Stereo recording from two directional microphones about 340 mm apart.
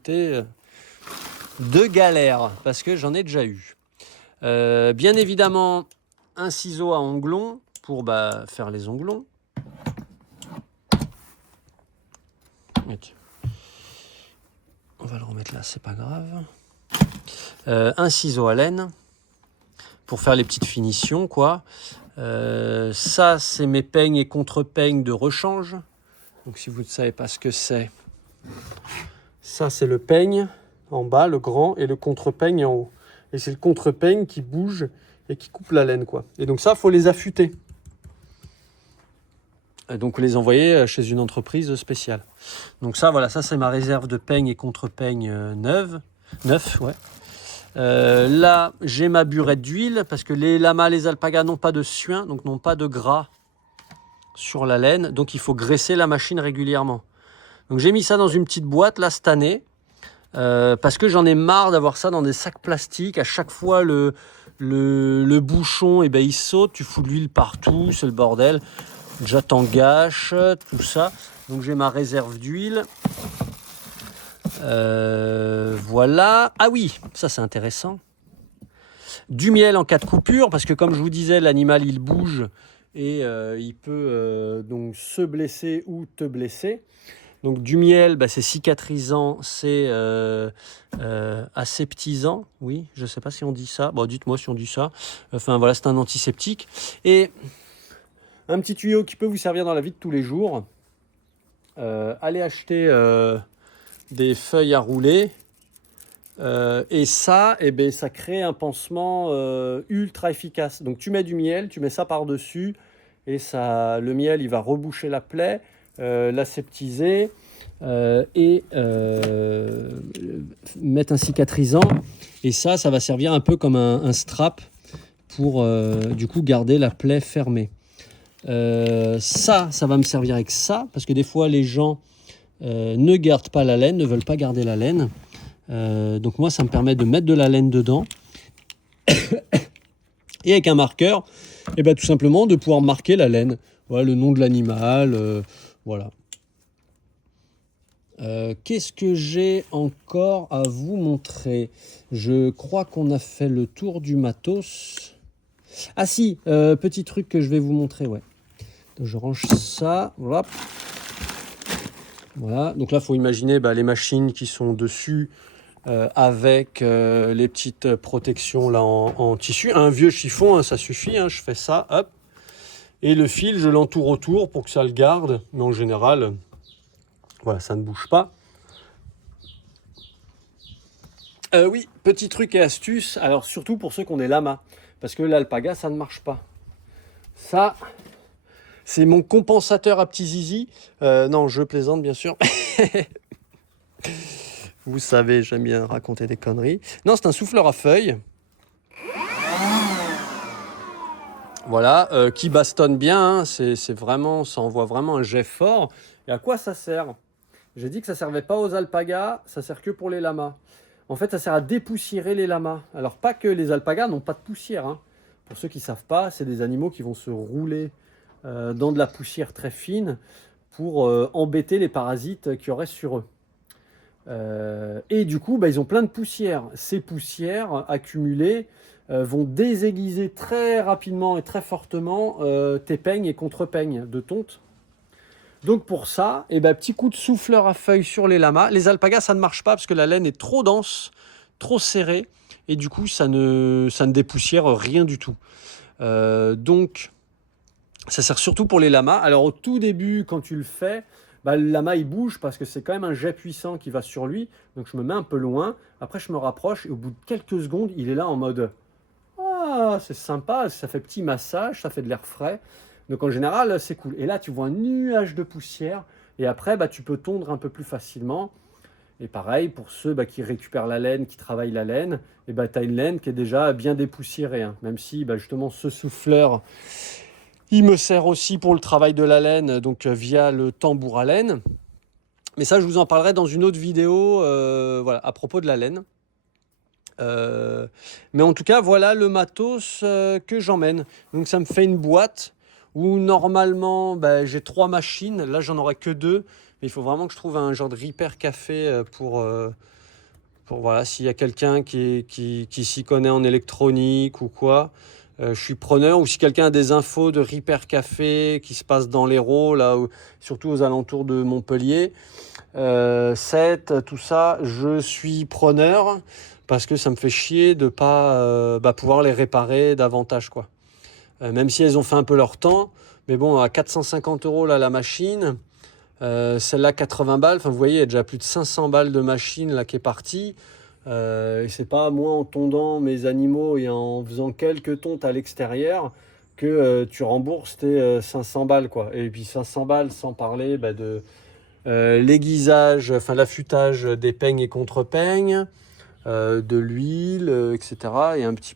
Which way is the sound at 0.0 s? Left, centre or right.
Right.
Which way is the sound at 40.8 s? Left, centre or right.
Right.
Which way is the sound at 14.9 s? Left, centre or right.
Right.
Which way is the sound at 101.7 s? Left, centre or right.
Centre.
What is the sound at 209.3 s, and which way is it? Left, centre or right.
Speech, centre.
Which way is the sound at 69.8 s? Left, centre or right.
Centre.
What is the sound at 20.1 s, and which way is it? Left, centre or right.
Speech, centre.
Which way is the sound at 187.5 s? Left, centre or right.
Centre.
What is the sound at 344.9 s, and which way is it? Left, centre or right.
Speech, centre.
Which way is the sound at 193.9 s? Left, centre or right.
Right.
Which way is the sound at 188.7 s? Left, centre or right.
Right.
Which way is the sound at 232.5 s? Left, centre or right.
Centre.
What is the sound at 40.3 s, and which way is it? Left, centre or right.
Speech, centre.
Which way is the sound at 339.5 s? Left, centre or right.
Left.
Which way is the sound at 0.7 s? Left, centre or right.
Right.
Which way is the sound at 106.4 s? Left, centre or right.
Centre.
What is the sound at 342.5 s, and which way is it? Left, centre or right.
Speech, right.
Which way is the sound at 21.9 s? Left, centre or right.
Centre.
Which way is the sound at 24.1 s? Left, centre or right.
Centre.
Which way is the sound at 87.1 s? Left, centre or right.
Right.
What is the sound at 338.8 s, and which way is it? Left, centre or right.
Speech, centre.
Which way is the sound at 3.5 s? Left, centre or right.
Right.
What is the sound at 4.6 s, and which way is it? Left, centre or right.
Speech, right.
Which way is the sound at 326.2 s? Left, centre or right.
Centre.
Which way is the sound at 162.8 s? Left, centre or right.
Centre.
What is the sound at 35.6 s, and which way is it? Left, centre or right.
Speech, centre.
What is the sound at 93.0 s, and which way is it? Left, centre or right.
Speech, centre.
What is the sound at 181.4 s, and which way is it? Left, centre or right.
Speech, right.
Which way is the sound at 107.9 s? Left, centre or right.
Centre.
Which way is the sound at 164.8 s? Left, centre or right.
Centre.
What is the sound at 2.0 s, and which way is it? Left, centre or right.
Speech, right.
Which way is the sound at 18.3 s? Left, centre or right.
Centre.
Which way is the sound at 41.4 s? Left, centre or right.
Centre.